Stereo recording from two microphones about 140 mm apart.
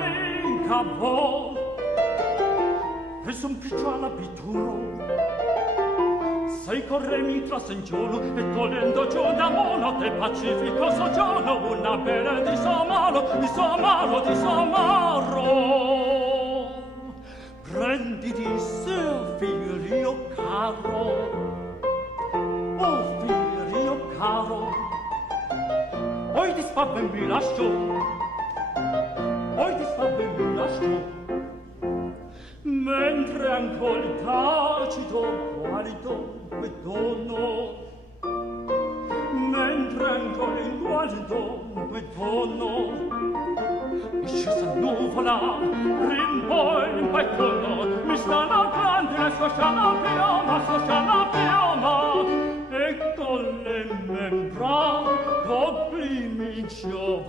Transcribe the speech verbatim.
Cavò e son picciolo abituro sei corremi tra sengiolo e togliendo giù da mono del pacifico soggiorno una bella di somaro di somaro di somaro prendi di sé figlio caro oh figlio caro poi di spavve mi lascio poi ti sta ben mi lascio mentre ancora tacito qualido e dono mentre ancora qualido e dono mi scesa nuvola rimpoi in paicolo mi sta la grande la sua sciana pioma sua sciana pioma e con le membra copri mi giova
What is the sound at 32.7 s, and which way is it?
Music, 10° right (ahead or behind).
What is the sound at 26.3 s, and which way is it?
Music, 10° right (ahead or behind).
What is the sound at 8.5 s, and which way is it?
Opera, 5° right (ahead or behind).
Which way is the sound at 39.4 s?
20° left (ahead or behind).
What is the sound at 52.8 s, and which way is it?
Music, 5° left (ahead or behind).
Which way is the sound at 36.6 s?
20° right (ahead or behind).